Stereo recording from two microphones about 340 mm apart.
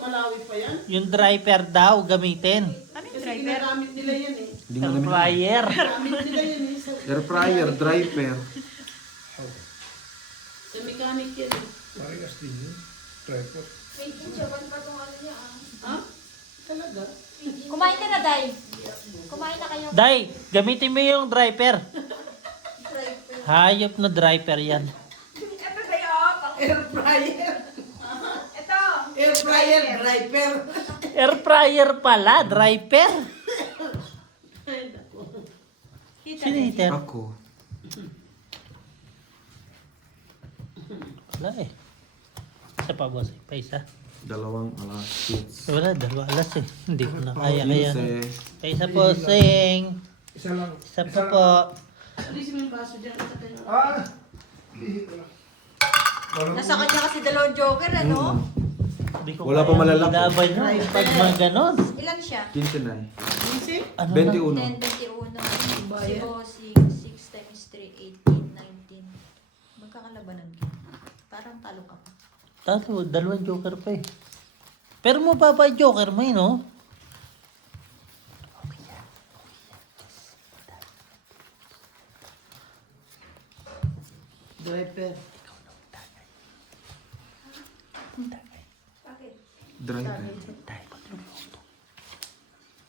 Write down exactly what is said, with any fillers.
Malawi pa yan? Yung driver daw gamitin. Ano yung driver? Kasi ginagamit nila yan eh. Air fryer. Ginagamit nila yan eh. Air fryer, driver. Sa mechanic yan eh. Parigas din yun. Driver. Wait, jawan pa itong ano niya ah. Ha? Talaga? Kumain ka na, Day. Kumain na kayo. Day, gamitin mo yung driver. Hayop na driver yan. Ito Day, oh. Air fryer. Ito. Air fryer, driver. Air fryer pala, driver. Sino ito? Ako. Wala eh. Isa pa boss, pa isa. Dalawang alas. Wala, dalawa alas eh. Hindi ko na kaya kaya. Pa isa po, sing. Isa lang. Isa pa po. Alisin mo yung baso dyan. Ah! Nasa kanya kasi dalawang joker, ano? Wala pa malalaki. Labay na pag mga ganon. Ilan siya? fifteen na eh. twenty-one. ten, twenty-one. six times three, eighteen, nineteen. Magkakalabanan ka. Parang talo ka pa. Talo, dalawang joker pa eh. Pero mo pa pa joker mo eh, no? Driver. Ikaw na magtagay. Magtagay. Bakit? Driver. Tayo, patulong mo ito.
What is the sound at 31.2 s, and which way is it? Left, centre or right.
A woman's voice, centre.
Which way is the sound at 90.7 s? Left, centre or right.
Centre.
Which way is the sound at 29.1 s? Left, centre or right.
Centre.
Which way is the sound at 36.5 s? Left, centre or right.
Centre.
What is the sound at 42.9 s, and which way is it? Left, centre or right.
Speech, right.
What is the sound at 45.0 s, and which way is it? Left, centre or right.
Speech, right.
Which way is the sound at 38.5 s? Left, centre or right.
Centre.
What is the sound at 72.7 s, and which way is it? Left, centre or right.
Speech, centre.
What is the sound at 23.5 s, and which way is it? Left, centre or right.
A woman's voice, centre.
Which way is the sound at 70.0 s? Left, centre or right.
Centre.